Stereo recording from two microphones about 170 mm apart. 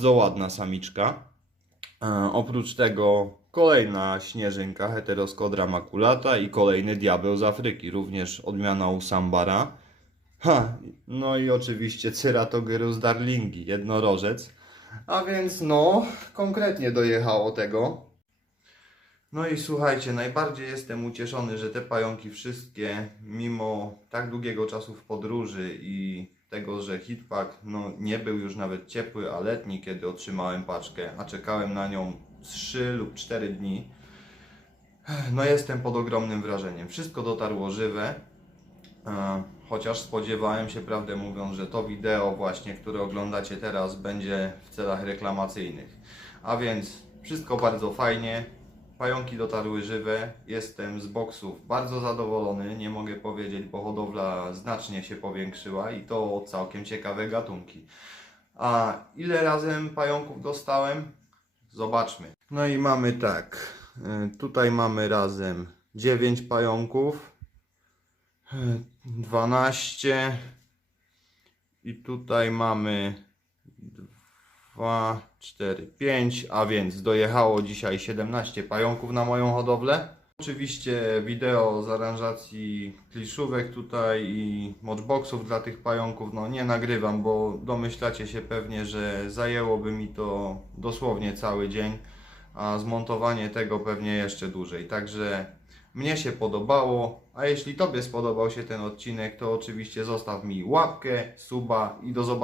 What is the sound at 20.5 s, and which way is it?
Speech, centre (ahead or behind).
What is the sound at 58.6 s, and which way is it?
A man's voice, 5° right (ahead or behind).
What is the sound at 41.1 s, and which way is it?
A man's voice, centre (ahead or behind).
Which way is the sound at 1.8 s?
30° right (ahead or behind).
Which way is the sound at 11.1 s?
30° right (ahead or behind).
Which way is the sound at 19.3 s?
5° right (ahead or behind).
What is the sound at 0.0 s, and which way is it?
Speech, 40° right (ahead or behind).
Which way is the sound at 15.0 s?
10° right (ahead or behind).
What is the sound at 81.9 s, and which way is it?
Speech, 5° right (ahead or behind).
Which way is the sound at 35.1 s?
Centre (ahead or behind).